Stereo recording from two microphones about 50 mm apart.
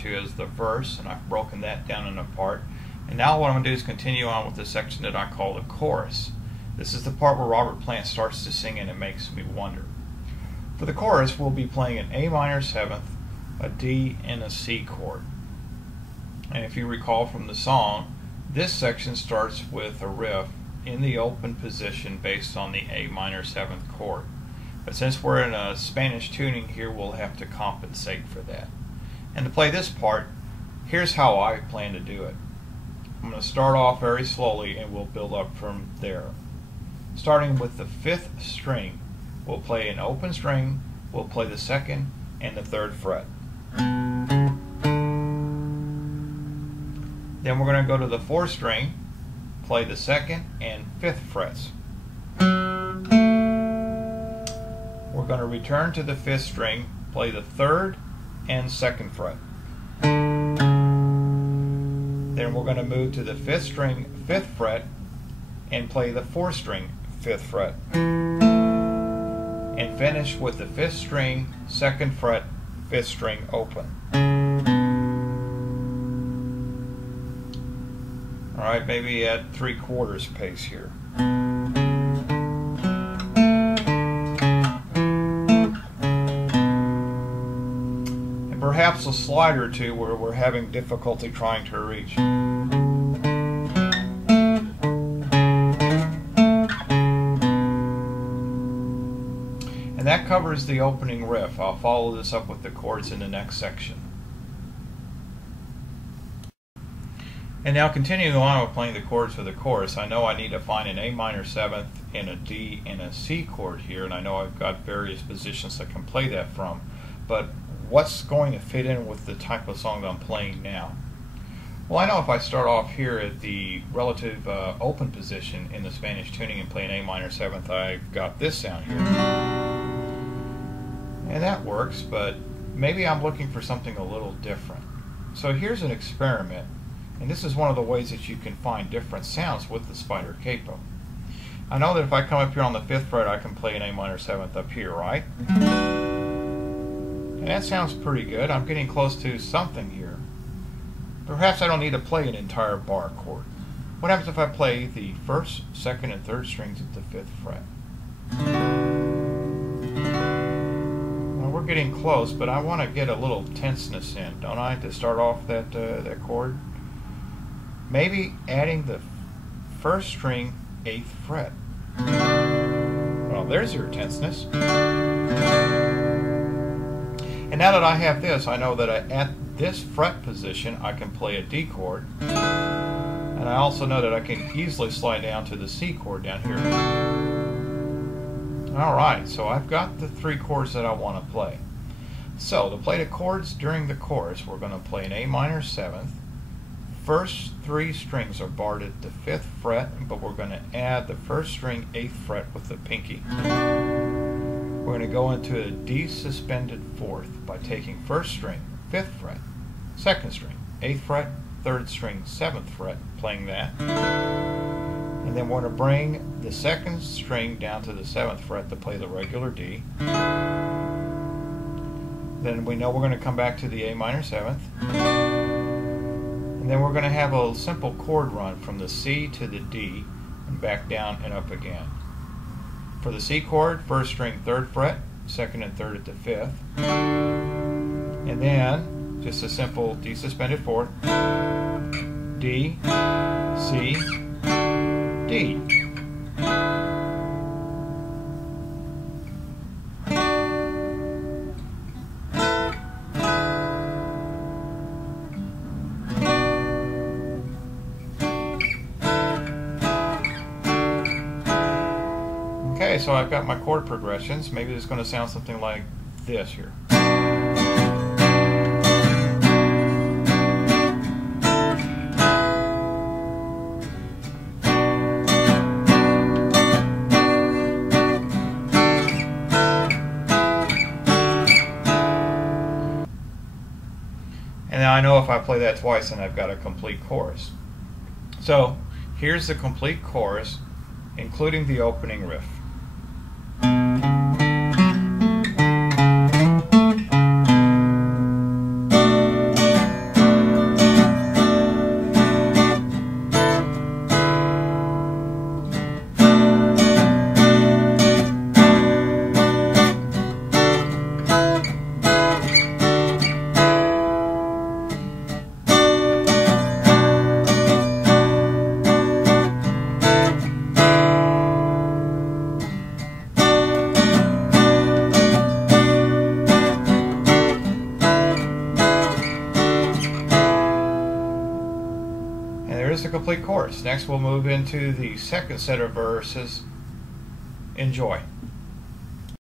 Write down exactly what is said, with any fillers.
to is the verse, and I've broken that down in a part. And now what I'm going to do is continue on with the section that I call the chorus. This is the part where Robert Plant starts to sing and it makes me wonder. For the chorus, we'll be playing an A minor seventh, a D, and a C chord. And if you recall from the song, this section starts with a riff in the open position based on the A minor seventh chord. But since we're in a Spanish tuning here, we'll have to compensate for that. And to play this part, here's how I plan to do it. I'm going to start off very slowly and we'll build up from there. Starting with the fifth string, we'll play an open string, we'll play the second and the third fret. Then we're going to go to the fourth string, play the second and fifth frets. We're going to return to the fifth string, play the third and second fret. Then we're going to move to the fifth string, fifth fret, and play the fourth string, fifth fret. And finish with the fifth string, second fret, fifth string open. Alright, maybe at three quarters pace here. Perhaps a slide or two where we're having difficulty trying to reach. And that covers the opening riff. I'll follow this up with the chords in the next section. And now continuing on with playing the chords for the chorus, I know I need to find an A minor seventh and a D and a C chord here, and I know I've got various positions I can play that from, but what's going to fit in with the type of song that I'm playing now? Well, I know if I start off here at the relative uh, open position in the Spanish tuning and play an A minor seventh, I've got this sound here. And that works, but maybe I'm looking for something a little different. So here's an experiment, and this is one of the ways that you can find different sounds with the Spider Capo. I know that if I come up here on the fifth fret, I can play an A minor seventh up here, right? And that sounds pretty good. I'm getting close to something here. Perhaps I don't need to play an entire bar chord. What happens if I play the first, second, and third strings at the fifth fret? Well, we're getting close, but I want to get a little tenseness in, don't I, to start off that, uh, that chord? Maybe adding the first string A fret. Well, there's your tenseness. And now that I have this, I know that I, at this fret position I can play a D chord. And I also know that I can easily slide down to the C chord down here. Alright, so I've got the three chords that I want to play. So, to play the chords during the chorus, we're going to play an A minor seventh. First three strings are barred at the fifth fret, but we're going to add the first string eighth fret with the pinky. We're going to go into a D suspended fourth by taking first string, fifth fret, second string, eighth fret, third string, seventh fret, playing that. And then we're going to bring the second string down to the seventh fret to play the regular D. Then we know we're going to come back to the A minor seventh. And then we're going to have a simple chord run from the C to the D and back down and up again. For the C chord, first string, third fret, second and third at the fifth. And then just a simple D suspended fourth, D, C, D. Okay, so I've got my chord progressions. Maybe it's going to sound something like this here. And now I know if I play that twice, then I've got a complete chorus. So here's the complete chorus, including the opening riff. The complete chorus. Next we'll move into the second set of verses. Enjoy.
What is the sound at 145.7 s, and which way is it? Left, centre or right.
Music, right.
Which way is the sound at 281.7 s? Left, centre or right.
Centre.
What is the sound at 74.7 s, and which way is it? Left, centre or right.
Music, right.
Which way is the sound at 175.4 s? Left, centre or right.
Right.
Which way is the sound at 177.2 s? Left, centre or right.
Centre.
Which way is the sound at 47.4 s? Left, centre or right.
Centre.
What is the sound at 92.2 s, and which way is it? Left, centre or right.
Speech, centre.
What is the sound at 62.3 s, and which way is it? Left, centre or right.
Speech, centre.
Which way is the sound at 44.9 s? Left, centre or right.
Centre.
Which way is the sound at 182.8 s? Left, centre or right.
Centre.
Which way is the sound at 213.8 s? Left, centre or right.
Right.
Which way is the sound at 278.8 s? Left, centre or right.
Centre.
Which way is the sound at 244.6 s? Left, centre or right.
Right.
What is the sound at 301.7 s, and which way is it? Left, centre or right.
Music, centre.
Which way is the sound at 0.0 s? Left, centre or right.
Centre.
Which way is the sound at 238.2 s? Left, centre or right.
Centre.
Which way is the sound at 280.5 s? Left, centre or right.
Right.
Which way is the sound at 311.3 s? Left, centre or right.
Right.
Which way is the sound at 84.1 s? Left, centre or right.
Centre.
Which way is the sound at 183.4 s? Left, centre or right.
Centre.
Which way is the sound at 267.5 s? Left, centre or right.
Right.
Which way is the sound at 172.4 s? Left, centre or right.
Right.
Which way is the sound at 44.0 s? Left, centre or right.
Centre.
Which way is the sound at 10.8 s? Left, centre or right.
Centre.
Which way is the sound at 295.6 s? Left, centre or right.
Centre.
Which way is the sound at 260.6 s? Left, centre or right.
Centre.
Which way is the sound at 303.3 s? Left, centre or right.
Right.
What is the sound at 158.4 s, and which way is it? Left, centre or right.
Music, centre.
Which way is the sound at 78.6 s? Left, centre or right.
Centre.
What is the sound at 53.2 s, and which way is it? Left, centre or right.
Music, centre.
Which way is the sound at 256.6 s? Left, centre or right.
Centre.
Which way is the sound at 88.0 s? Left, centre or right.
Centre.